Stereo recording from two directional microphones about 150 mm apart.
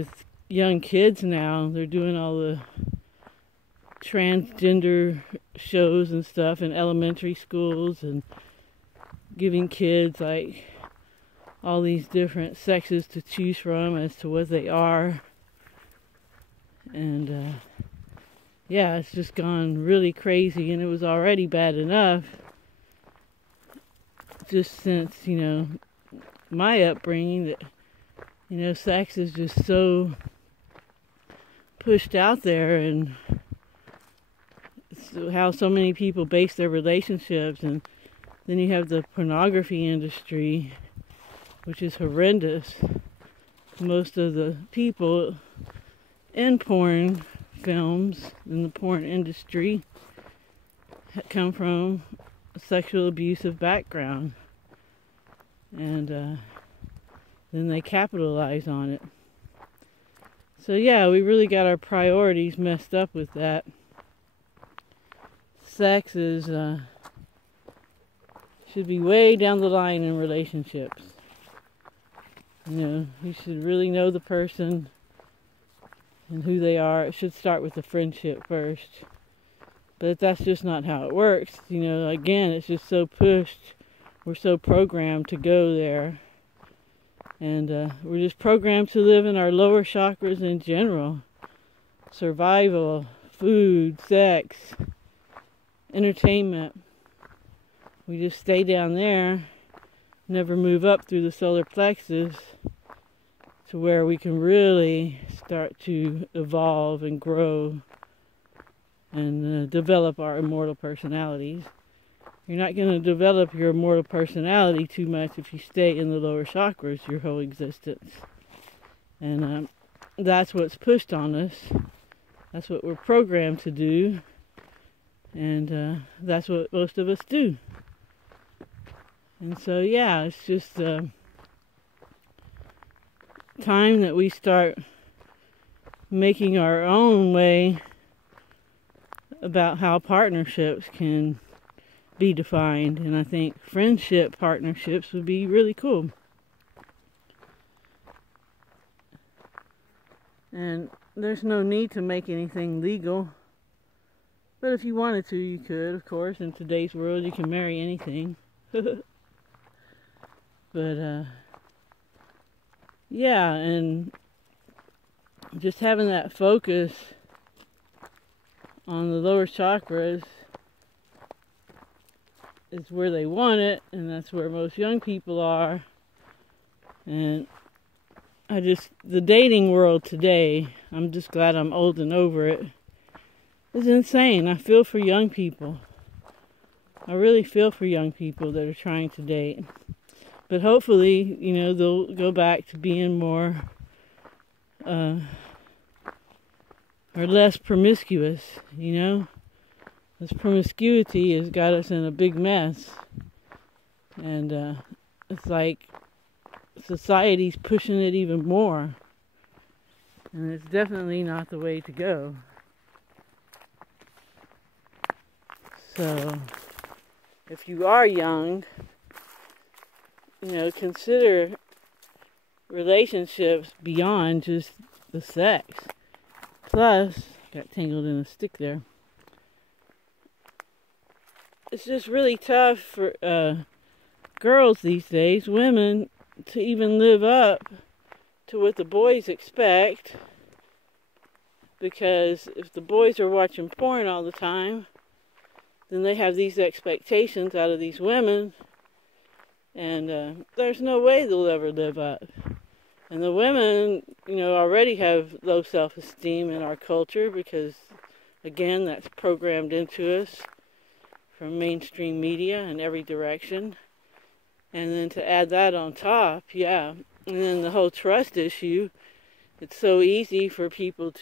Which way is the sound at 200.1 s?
45° left (ahead or behind).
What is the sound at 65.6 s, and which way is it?
Speech, 35° left (ahead or behind).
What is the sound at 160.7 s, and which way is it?
Speech, 40° left (ahead or behind).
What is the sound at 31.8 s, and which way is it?
Speech, 65° left (ahead or behind).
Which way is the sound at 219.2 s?
5° left (ahead or behind).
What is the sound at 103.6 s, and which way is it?
Speech, 45° left (ahead or behind).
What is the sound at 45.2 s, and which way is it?
Speech, 55° left (ahead or behind).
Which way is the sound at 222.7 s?
45° left (ahead or behind).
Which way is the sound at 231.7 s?
45° left (ahead or behind).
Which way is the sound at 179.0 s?
45° left (ahead or behind).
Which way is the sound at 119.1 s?
55° left (ahead or behind).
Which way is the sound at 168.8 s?
40° left (ahead or behind).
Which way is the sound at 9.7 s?
50° left (ahead or behind).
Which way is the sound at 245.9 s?
40° left (ahead or behind).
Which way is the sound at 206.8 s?
40° left (ahead or behind).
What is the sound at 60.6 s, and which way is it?
Speech, 55° left (ahead or behind).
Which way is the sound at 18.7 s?
50° left (ahead or behind).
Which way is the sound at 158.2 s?
45° left (ahead or behind).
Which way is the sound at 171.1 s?
5° left (ahead or behind).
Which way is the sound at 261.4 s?
50° left (ahead or behind).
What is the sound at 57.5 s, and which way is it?
Speech, 50° left (ahead or behind).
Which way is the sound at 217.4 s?
20° left (ahead or behind).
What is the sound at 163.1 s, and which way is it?
Speech, 40° left (ahead or behind).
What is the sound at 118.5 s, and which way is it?
Walk, 50° left (ahead or behind).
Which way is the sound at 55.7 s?
55° left (ahead or behind).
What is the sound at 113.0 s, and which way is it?
Speech, 55° left (ahead or behind).